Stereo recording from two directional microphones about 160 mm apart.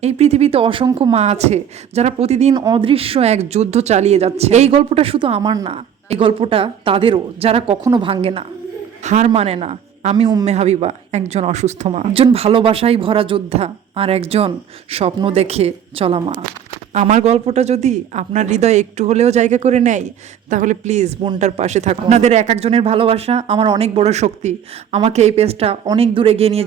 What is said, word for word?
এই পৃথিবীতে অসংখ্য মা আছে যারা প্রতিদিন অদৃশ্য এক যুদ্ধ চালিয়ে যাচ্ছে। এই গল্পটা শুধু আমার না, এই গল্পটা তাদেরও যারা কখনো ভাঙে না, হার মানে না। আমি উম্মে হাবিবা, একজন অসুস্থ মা, একজন ভালোবাসায় ভরা যোদ্ধা, আর একজন স্বপ্ন দেখে চলা মা। আমার গল্পটা যদি আপনার হৃদয়ে একটু হলেও জায়গা করে নেয়, তাহলে প্লিজ বোনটার পাশে থাকুন। আপনাদের এক একজনের ভালোবাসা আমার অনেক বড় শক্তি, আমাকে এই পেজটা অনেক দূরে এগিয়ে নিয়ে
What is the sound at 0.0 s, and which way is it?
A woman's voice, 40° right (ahead or behind).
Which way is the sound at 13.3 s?
35° right (ahead or behind).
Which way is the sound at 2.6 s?
30° right (ahead or behind).